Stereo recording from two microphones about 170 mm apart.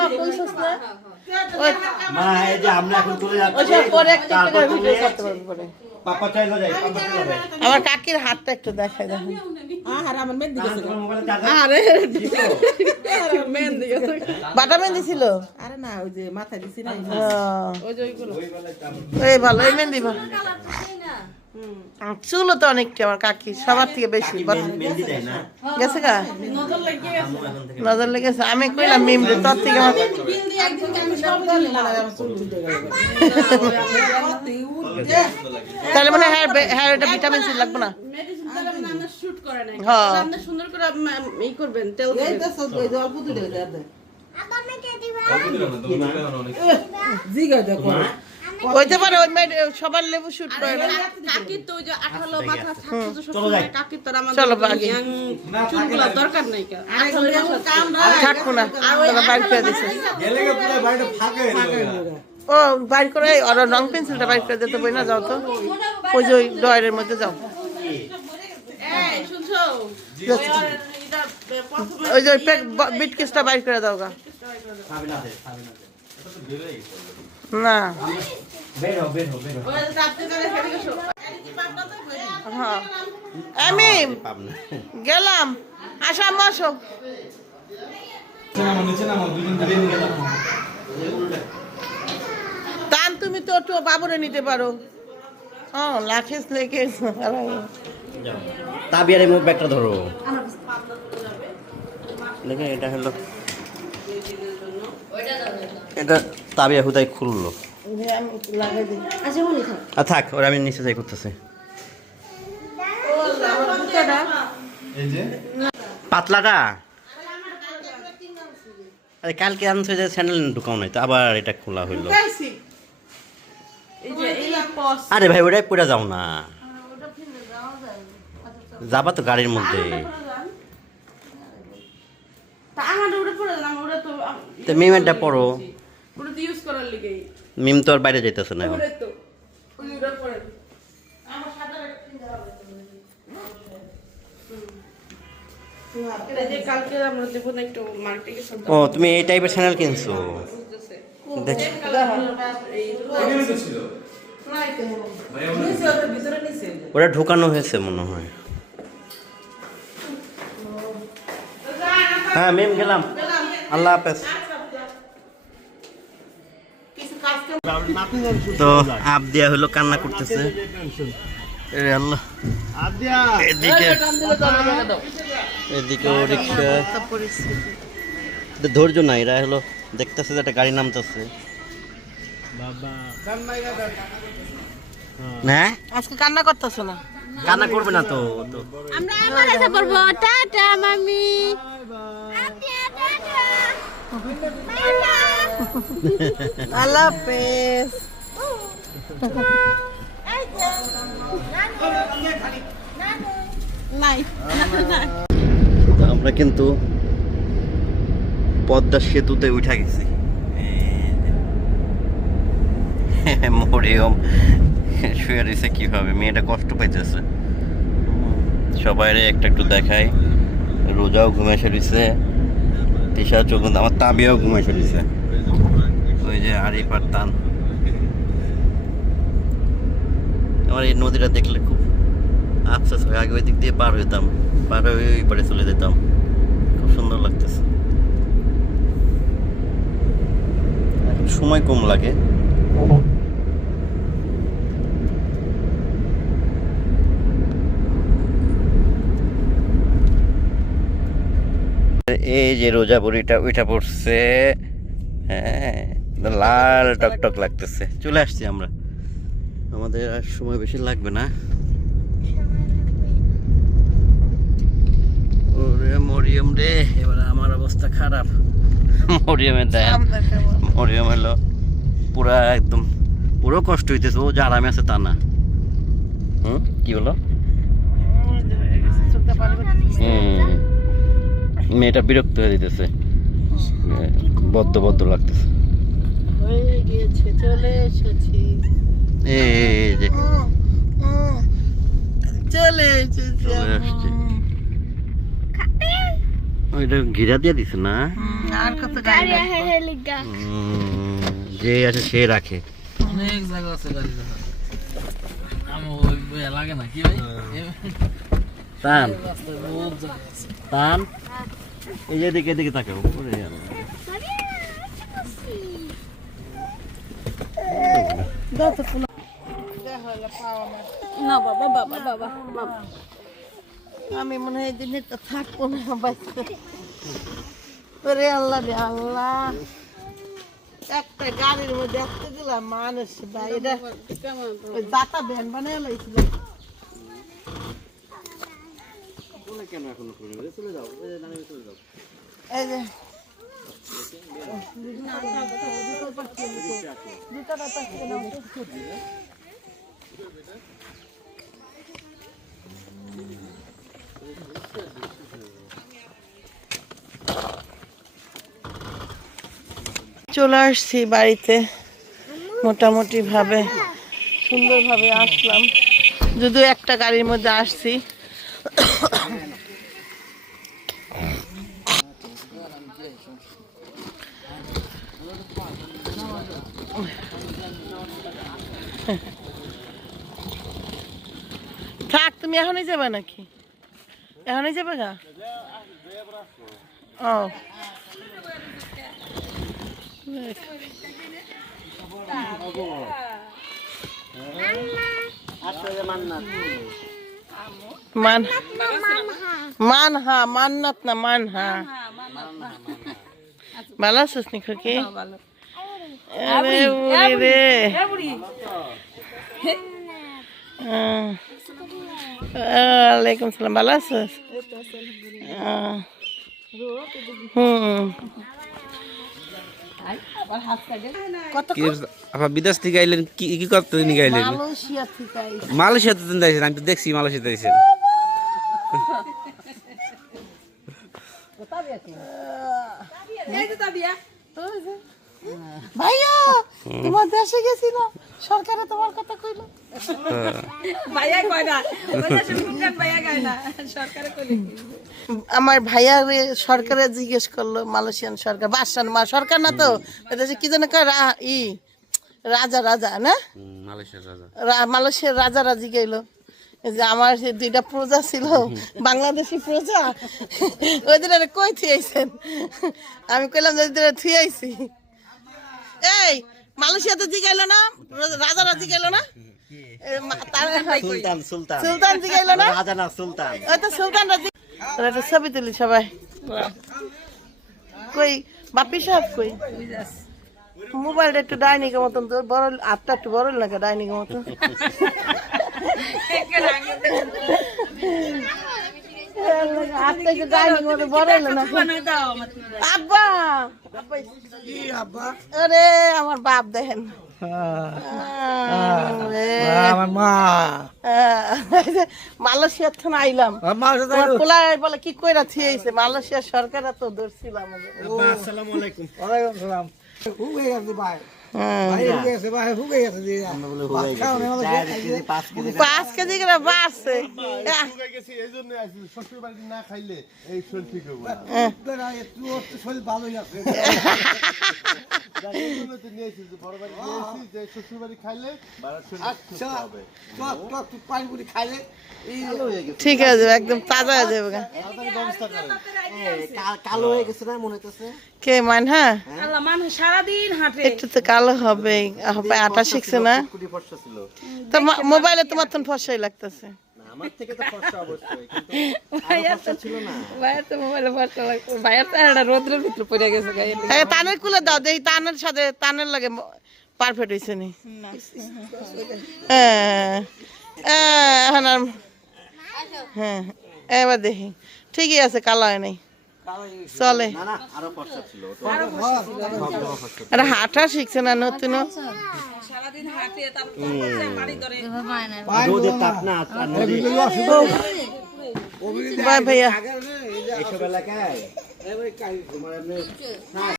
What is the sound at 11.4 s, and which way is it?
Speech, 60° right (ahead or behind).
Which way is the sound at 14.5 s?
20° left (ahead or behind).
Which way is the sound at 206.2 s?
20° right (ahead or behind).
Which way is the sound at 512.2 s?
50° left (ahead or behind).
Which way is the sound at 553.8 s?
5° left (ahead or behind).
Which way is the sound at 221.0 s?
60° left (ahead or behind).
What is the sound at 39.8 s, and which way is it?
Speech, 5° right (ahead or behind).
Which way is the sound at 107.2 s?
5° right (ahead or behind).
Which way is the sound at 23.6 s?
15° left (ahead or behind).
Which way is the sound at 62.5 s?
15° left (ahead or behind).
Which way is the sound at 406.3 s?
10° left (ahead or behind).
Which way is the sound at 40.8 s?
80° right.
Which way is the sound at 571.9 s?
20° left (ahead or behind).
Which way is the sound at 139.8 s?
35° left (ahead or behind).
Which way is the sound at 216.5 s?
20° left (ahead or behind).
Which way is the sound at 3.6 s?
25° left (ahead or behind).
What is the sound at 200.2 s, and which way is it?
Music, 10° left (ahead or behind).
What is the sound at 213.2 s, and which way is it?
Speech, 10° left (ahead or behind).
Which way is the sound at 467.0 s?
35° left (ahead or behind).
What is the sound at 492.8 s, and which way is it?
A child's voice, 15° right (ahead or behind).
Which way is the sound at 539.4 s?
55° right (ahead or behind).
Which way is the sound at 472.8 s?
30° left (ahead or behind).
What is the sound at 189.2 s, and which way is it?
Speech, 70° left (ahead or behind).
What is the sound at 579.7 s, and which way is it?
Speech, 90° left.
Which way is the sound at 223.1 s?
55° left (ahead or behind).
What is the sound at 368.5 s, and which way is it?
Cough, 15° left (ahead or behind).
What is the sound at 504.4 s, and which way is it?
A child's voice, 5° right (ahead or behind).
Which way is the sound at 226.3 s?
20° left (ahead or behind).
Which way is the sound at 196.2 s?
15° left (ahead or behind).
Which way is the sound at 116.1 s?
15° left (ahead or behind).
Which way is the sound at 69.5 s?
90° right.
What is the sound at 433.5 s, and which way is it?
A woman's voice, 25° right (ahead or behind).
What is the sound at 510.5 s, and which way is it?
Speech, 25° left (ahead or behind).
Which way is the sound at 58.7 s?
55° right (ahead or behind).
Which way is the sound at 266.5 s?
10° left (ahead or behind).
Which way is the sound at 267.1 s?
10° right (ahead or behind).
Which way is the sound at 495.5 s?
25° right (ahead or behind).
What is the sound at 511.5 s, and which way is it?
Speech, centre (ahead or behind).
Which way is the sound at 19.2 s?
15° left (ahead or behind).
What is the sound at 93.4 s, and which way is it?
A woman's voice, 25° left (ahead or behind).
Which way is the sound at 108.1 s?
40° left (ahead or behind).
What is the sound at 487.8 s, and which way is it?
Laughter, 10° right (ahead or behind).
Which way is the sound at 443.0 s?
20° right (ahead or behind).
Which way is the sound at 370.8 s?
35° right (ahead or behind).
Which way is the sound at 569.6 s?
5° left (ahead or behind).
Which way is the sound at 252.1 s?
25° left (ahead or behind).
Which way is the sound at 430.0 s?
90° left.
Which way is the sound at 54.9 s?
75° right (ahead or behind).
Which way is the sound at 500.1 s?
5° left (ahead or behind).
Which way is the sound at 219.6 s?
55° left (ahead or behind).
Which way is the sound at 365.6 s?
40° left (ahead or behind).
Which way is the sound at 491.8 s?
15° left (ahead or behind).